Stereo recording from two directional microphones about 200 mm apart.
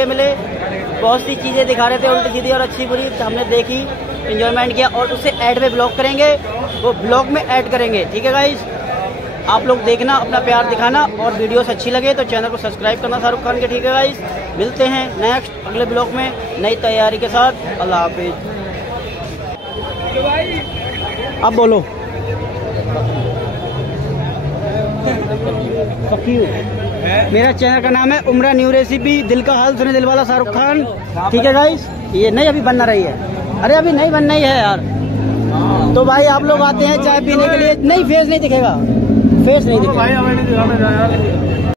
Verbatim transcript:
मिले, बहुत सी चीज़ें दिखा रहे थे उल्टी सीधी और अच्छी बुरी, हमने देखी, एंजॉयमेंट किया और उसे ऐड में ब्लॉग करेंगे, वो ब्लॉग में ऐड करेंगे। ठीक है गाइस, आप लोग देखना, अपना प्यार दिखाना और वीडियोस अच्छी लगे तो चैनल को सब्सक्राइब करना शाहरुख खान के। ठीक है गाइस, मिलते हैं नेक्स्ट अगले ब्लॉग में नई तैयारी के साथ। अल्लाह हाफिज। अब बोलो मेरा चैनल का नाम है उमरा न्यू रेसिपी, दिल का हाल सुने दिल वाला शाहरुख खान। ठीक है गाइस, ये नहीं अभी बनना रही है, अरे अभी नहीं बनना ही है यार। तो भाई आप लोग आते हैं चाय पीने के लिए, नहीं फेस नहीं दिखेगा, फेस नहीं दिखेगा भाई।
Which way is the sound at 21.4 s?
35° left (ahead or behind).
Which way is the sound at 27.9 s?
40° left (ahead or behind).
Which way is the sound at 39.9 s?
15° right (ahead or behind).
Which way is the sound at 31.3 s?
10° left (ahead or behind).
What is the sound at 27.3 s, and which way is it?
Speech, 60° left (ahead or behind).